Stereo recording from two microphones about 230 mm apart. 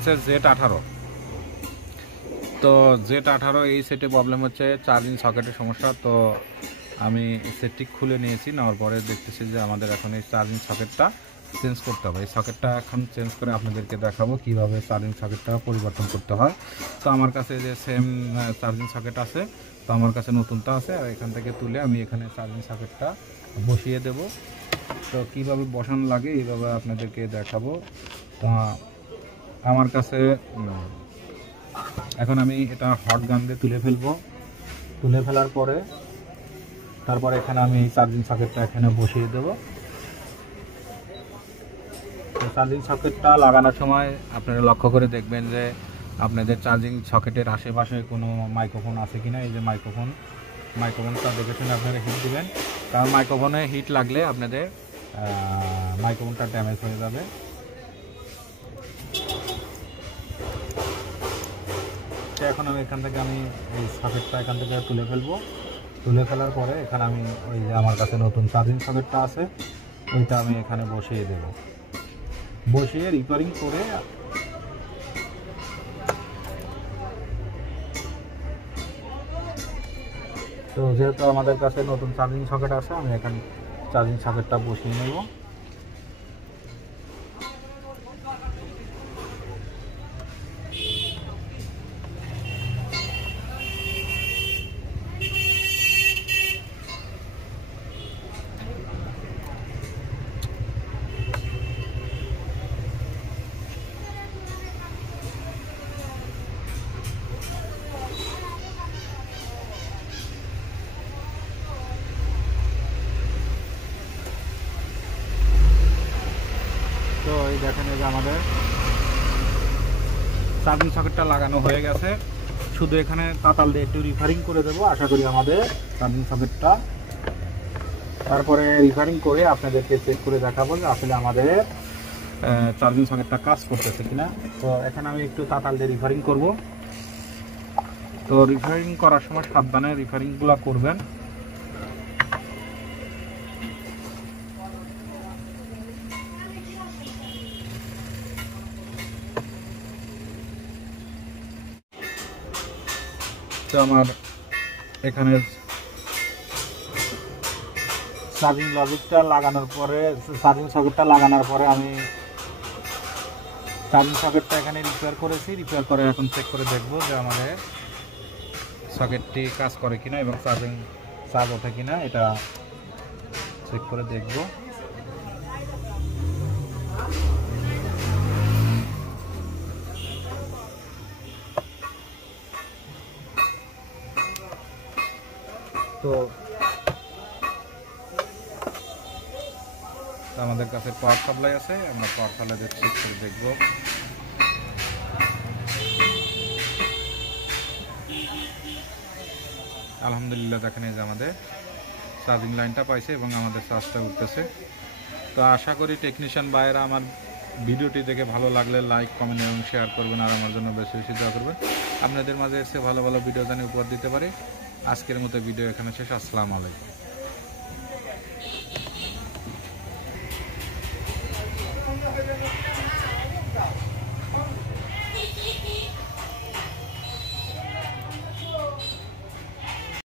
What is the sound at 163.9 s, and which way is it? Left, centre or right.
Speech, right.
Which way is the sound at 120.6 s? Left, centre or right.
Right.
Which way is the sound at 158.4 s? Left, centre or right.
Right.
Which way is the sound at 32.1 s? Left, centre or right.
Right.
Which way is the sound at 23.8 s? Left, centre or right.
Right.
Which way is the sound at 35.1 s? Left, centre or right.
Right.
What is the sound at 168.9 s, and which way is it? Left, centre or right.
Speech, right.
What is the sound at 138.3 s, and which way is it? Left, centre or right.
Speech, right.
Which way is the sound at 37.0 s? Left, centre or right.
Right.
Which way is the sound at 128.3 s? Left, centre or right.
Right.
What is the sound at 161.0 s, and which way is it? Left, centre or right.
Speech, right.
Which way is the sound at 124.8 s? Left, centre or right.
Right.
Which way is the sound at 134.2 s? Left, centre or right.
Centre.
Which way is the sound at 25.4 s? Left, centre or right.
Right.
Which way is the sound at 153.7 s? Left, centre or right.
Right.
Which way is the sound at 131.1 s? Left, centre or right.
Right.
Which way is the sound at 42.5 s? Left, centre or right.
Right.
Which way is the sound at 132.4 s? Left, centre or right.
Right.